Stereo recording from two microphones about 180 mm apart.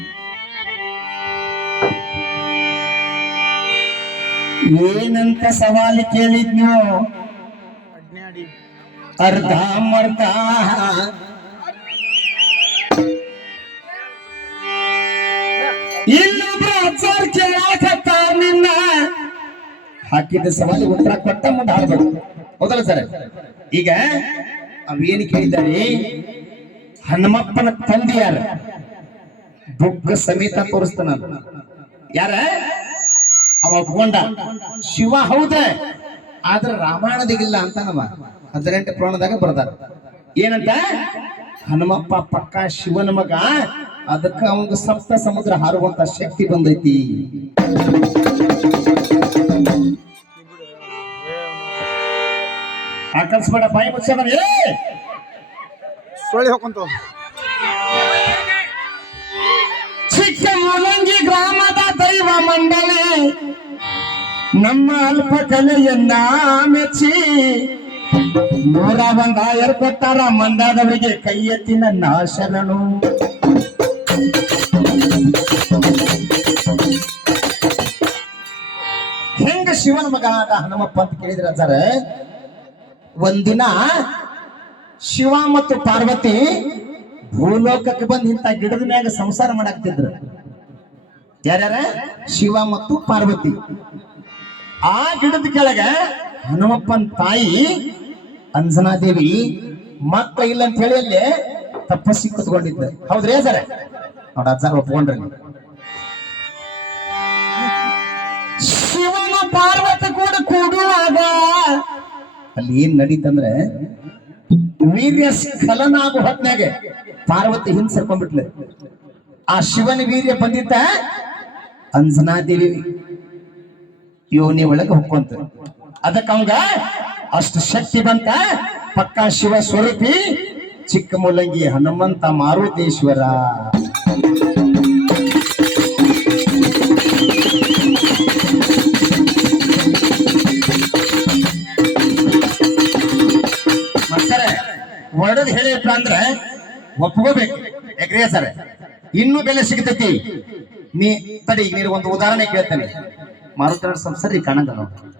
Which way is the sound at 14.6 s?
40° right (ahead or behind).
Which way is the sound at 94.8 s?
25° right (ahead or behind).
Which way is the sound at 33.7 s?
35° right (ahead or behind).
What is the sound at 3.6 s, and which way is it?
Music, 40° right (ahead or behind).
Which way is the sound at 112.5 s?
25° right (ahead or behind).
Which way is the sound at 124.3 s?
25° right (ahead or behind).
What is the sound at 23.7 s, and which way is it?
A man's voice, 35° right (ahead or behind).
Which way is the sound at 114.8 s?
30° right (ahead or behind).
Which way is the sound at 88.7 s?
25° right (ahead or behind).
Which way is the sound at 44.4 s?
35° right (ahead or behind).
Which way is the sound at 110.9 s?
25° right (ahead or behind).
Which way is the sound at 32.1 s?
30° right (ahead or behind).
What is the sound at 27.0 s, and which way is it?
A man's voice, 35° right (ahead or behind).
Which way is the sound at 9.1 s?
40° right (ahead or behind).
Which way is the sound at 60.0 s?
25° right (ahead or behind).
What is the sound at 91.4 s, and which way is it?
A man's voice, 25° right (ahead or behind).